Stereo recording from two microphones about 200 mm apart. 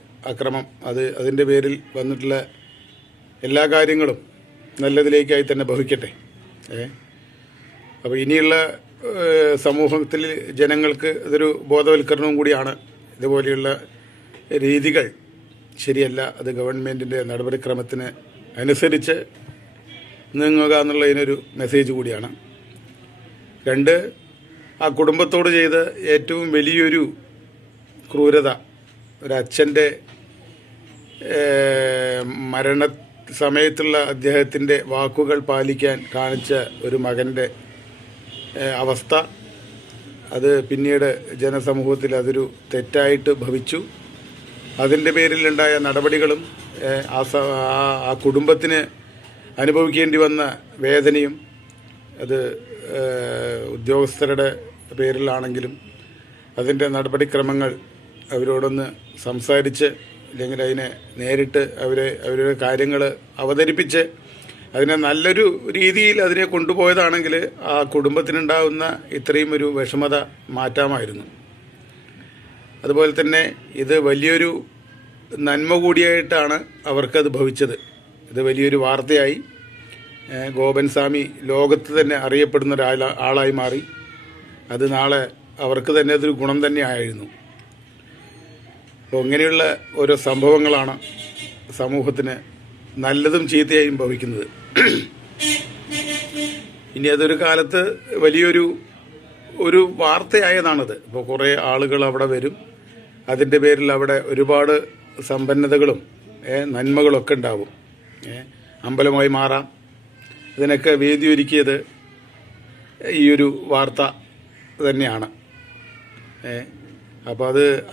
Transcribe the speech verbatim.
അക്രമം അത് അതിൻ്റെ പേരിൽ വന്നിട്ടുള്ള എല്ലാ കാര്യങ്ങളും നല്ലതിലേക്കായി തന്നെ ഭവിക്കട്ടെ. ഏ അപ്പോൾ ഇനിയുള്ള സമൂഹത്തിൽ ജനങ്ങൾക്ക് ഇതൊരു ബോധവൽക്കരണവും കൂടിയാണ്. ഇതുപോലെയുള്ള രീതികൾ ശരിയല്ല, അത് ഗവൺമെൻറ്റിൻ്റെ നടപടിക്രമത്തിന് അനുസരിച്ച് നീങ്ങുക എന്നുള്ളതിനൊരു മെസ്സേജ് കൂടിയാണ്. രണ്ട്, ആ കുടുംബത്തോട് ചെയ്ത ഏറ്റവും വലിയൊരു ക്രൂരത ഒരച്ഛൻ്റെ മരണ സമയത്തുള്ള അദ്ദേഹത്തിൻ്റെ വാക്കുകൾ പാലിക്കാൻ കാണിച്ച ഒരു മകൻ്റെ അവസ്ഥ, അത് പിന്നീട് ജനസമൂഹത്തിൽ അതൊരു തെറ്റായിട്ട് ഭവിച്ചു. അതിൻ്റെ പേരിലുണ്ടായ നടപടികളും ആ ആ കുടുംബത്തിന് അനുഭവിക്കേണ്ടി വന്ന വേദനയും, അത് ഉദ്യോഗസ്ഥരുടെ പേരിലാണെങ്കിലും അതിൻ്റെ നടപടിക്രമങ്ങൾ അവരോടൊന്ന് സംസാരിച്ച് അല്ലെങ്കിൽ അതിനെ നേരിട്ട് അവരെ അവരുടെ കാര്യങ്ങൾ അവതരിപ്പിച്ച് അതിനെ നല്ലൊരു രീതിയിൽ അതിനെ കൊണ്ടുപോയതാണെങ്കിൽ ആ കുടുംബത്തിനുണ്ടാകുന്ന ഇത്രയും ഒരു വിഷമത മാറ്റാമായിരുന്നു. അതുപോലെ തന്നെ ഇത് വലിയൊരു നന്മ കൂടിയായിട്ടാണ് അവർക്കത് ഭവിച്ചത്. ഇത് വലിയൊരു വാർത്തയായി. ഗോപൻ സ്വാമി ലോകത്ത് തന്നെ അറിയപ്പെടുന്ന ഒരാള ആളായി മാറി. അത് നാളെ അവർക്ക് തന്നെ അതൊരു ഗുണം തന്നെ ആയിരുന്നു. അപ്പോൾ ഇങ്ങനെയുള്ള ഓരോ സംഭവങ്ങളാണ് സമൂഹത്തിന് നല്ലതും ചീത്തയായും ഭവിക്കുന്നത്. ഇനി അതൊരു കാലത്ത് വലിയൊരു ഒരു വാർത്തയായതാണത്. ഇപ്പോൾ കുറേ ആളുകൾ അവിടെ വരും, അതിൻ്റെ പേരിൽ അവിടെ ഒരുപാട് സമ്പന്നതകളും നന്മകളൊക്കെ ഉണ്ടാവും. അമ്പലമായി മാറാം. ഇതിനൊക്കെ വേദിയൊരുക്കിയത് ഈ ഒരു വാർത്ത തന്നെയാണ്. അപ്പോൾ അത്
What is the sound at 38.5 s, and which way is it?
Speech, 15° left (ahead or behind).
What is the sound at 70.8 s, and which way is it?
A man's voice, 15° left (ahead or behind).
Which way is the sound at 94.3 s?
15° left (ahead or behind).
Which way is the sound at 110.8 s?
15° left (ahead or behind).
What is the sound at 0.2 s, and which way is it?
A man's voice, 15° left (ahead or behind).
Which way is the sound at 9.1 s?
15° left (ahead or behind).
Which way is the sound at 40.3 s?
15° left (ahead or behind).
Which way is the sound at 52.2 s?
15° left (ahead or behind).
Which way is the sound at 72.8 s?
15° left (ahead or behind).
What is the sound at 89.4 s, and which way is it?
A man's voice, 15° left (ahead or behind).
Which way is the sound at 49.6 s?
15° left (ahead or behind).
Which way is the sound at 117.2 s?
15° left (ahead or behind).